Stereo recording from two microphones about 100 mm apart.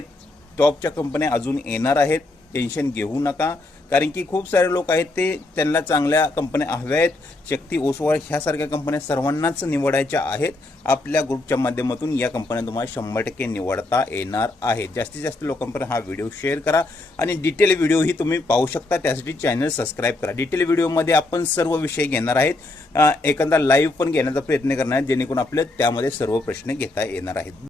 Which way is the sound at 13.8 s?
25° left (ahead or behind).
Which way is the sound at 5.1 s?
20° left (ahead or behind).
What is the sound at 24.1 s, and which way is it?
A man's voice, 25° left (ahead or behind).